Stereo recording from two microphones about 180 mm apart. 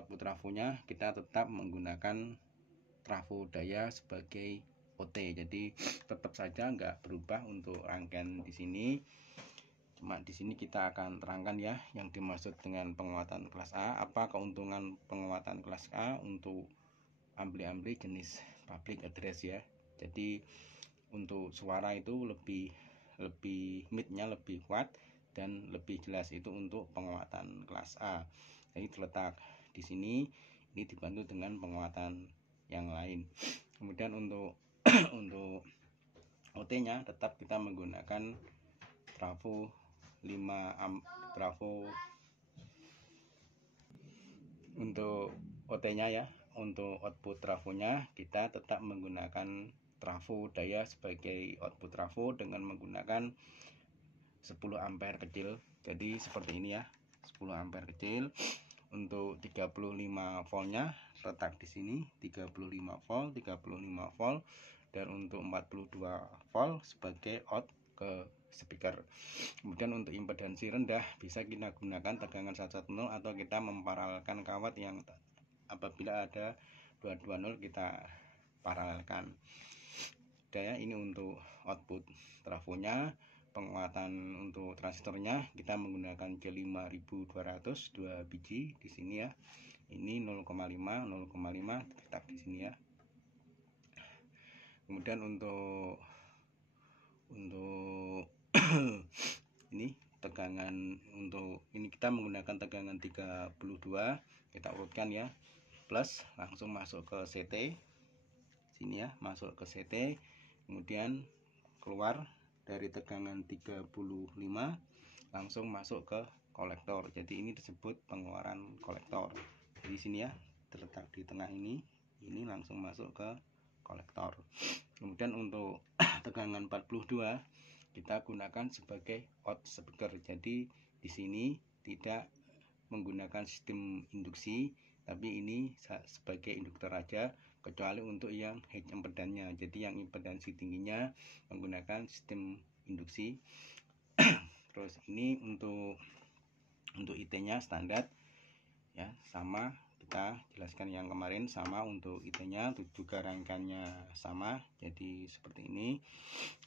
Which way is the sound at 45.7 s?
40° right (ahead or behind).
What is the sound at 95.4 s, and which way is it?
Mantra, 55° right (ahead or behind).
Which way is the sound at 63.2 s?
35° right (ahead or behind).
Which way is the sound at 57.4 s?
25° right (ahead or behind).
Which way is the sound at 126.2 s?
15° right (ahead or behind).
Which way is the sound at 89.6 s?
40° right (ahead or behind).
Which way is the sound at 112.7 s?
15° right (ahead or behind).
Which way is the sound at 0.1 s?
45° right (ahead or behind).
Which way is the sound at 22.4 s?
40° right (ahead or behind).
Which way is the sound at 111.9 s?
35° right (ahead or behind).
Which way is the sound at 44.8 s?
40° right (ahead or behind).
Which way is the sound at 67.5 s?
50° right (ahead or behind).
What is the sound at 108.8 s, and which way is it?
Speech, 30° right (ahead or behind).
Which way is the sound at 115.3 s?
40° right (ahead or behind).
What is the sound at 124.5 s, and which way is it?
Speech, 45° right (ahead or behind).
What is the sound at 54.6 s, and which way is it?
Speech, 45° right (ahead or behind).